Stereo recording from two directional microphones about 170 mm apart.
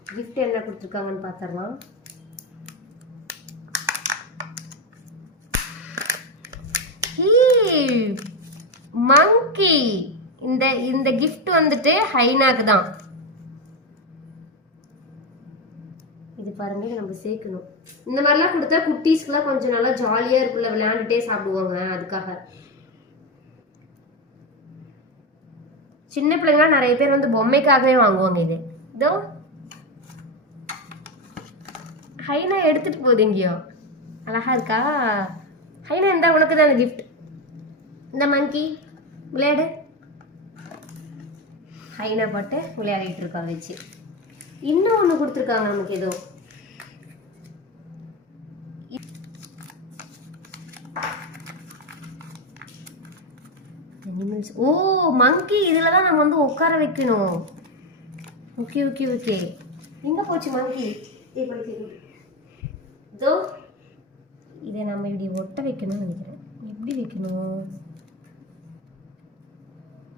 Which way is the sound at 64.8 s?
65° right (ahead or behind).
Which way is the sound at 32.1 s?
90° right.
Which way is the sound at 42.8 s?
50° right (ahead or behind).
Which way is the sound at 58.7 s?
90° right.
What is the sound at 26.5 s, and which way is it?
A woman's voice, 60° right (ahead or behind).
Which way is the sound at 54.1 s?
90° right.